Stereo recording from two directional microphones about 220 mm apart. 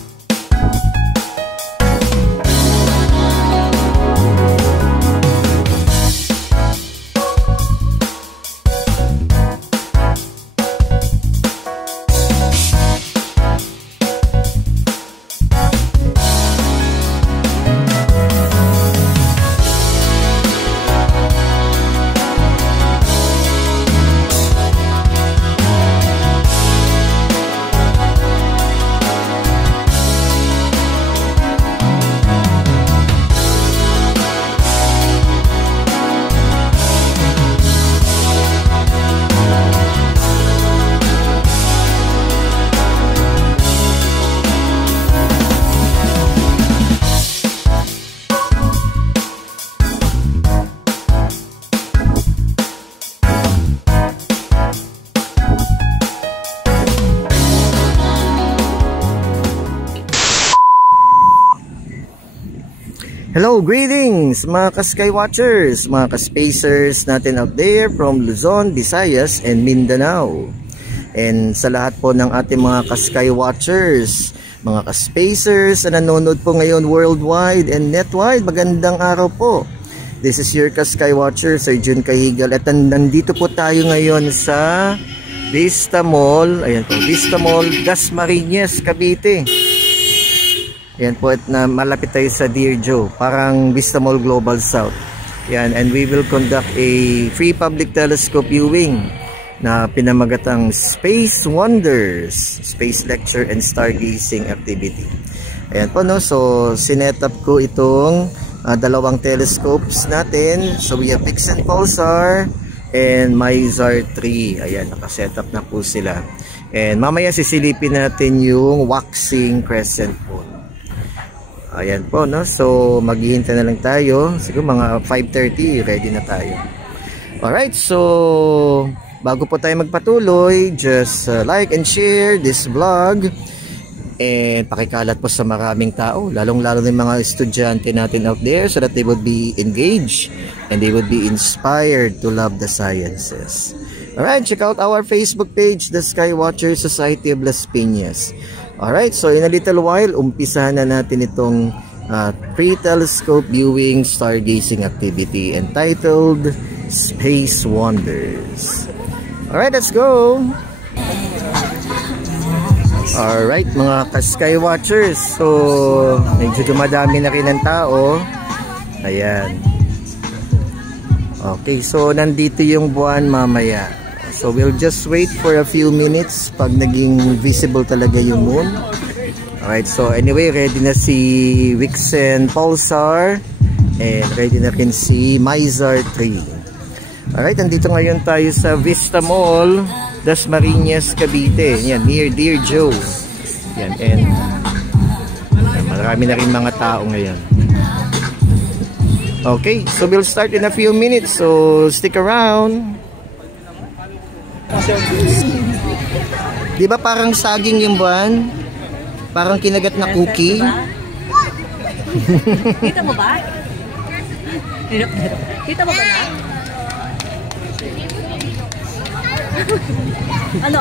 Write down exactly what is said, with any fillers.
Hello, greetings mga ka-Sky Watchers, mga ka-Spacers natin out there from Luzon, Visayas, and Mindanao. And sa lahat po ng ating mga ka-Sky Watchers, mga ka-Spacers na nanonood po ngayon worldwide and netwide, magandang araw po. This is your ka-Sky Watcher, Sir Jun Cahigal, at nandito po tayo ngayon sa Vista Mall, ayan po, Vista Mall, Dasmariñas, Cavite. Yan po, at na malapit tayo sa Dear Joe, parang Vista Mall Global South. Yan, and we will conduct a free public telescope viewing na pinamagatang Space Wonders, Space Lecture and Stargazing Activity. Ayan po, no? So, sinet up ko itong uh, dalawang telescopes natin. So, we have Vixen Pulsar and Mizar three. Ayan, nakaset up na po sila. And mamaya sisilipin natin yung waxing crescent moon. Ayan po, no? So, maghihintay na lang tayo. Siguro mga five thirty, ready na tayo. Alright, so, bago po tayo magpatuloy, just uh, like and share this vlog. And pakikalat po sa maraming tao, lalong-lalo ng mga estudyante natin out there so that they would be engaged and they would be inspired to love the sciences. Alright, check out our Facebook page, the Sky Watcher Society of Las Piñas. Alright, so in a little while, umpisahan na natin itong uh, pre-telescope viewing stargazing activity entitled Space Wonders. Alright, let's go! Alright, mga ka-Sky Watchers, so medyo dumadami na rin ang tao. Ayan. Okay, so nandito yung buwan mamaya. So we'll just wait for a few minutes pag naging visible talaga yung moon. Alright, so anyway, ready na si Vixen Pulsar and ready na rin si Mizar three. Alright, nandito ngayon tayo sa Vista Mall, Dasmariñas, Cavite. Yan, near Dear Joe. Yan, and marami na rin mga tao ngayon. Okay, so we'll start in a few minutes, so stick around. Di ba parang saging yung buwan? Parang kinagat na cookie? Kita mo ba? Kita mo ba na? Ano?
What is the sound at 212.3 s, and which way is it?
Speech, 20° right (ahead or behind).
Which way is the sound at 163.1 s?
15° right (ahead or behind).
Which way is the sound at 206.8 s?
15° right (ahead or behind).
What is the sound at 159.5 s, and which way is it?
Speech, 10° right (ahead or behind).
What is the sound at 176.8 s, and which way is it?
Speech, 15° right (ahead or behind).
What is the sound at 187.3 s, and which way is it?
Speech, 15° right (ahead or behind).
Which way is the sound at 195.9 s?
10° right (ahead or behind).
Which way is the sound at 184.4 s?
10° right (ahead or behind).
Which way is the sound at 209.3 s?
25° right (ahead or behind).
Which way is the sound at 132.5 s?
15° right (ahead or behind).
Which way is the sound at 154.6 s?
20° right (ahead or behind).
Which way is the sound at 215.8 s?
45° left (ahead or behind).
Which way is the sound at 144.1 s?
20° right (ahead or behind).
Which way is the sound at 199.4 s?
10° right (ahead or behind).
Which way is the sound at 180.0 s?
10° right (ahead or behind).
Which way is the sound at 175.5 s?
15° right (ahead or behind).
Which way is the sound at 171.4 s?
15° right (ahead or behind).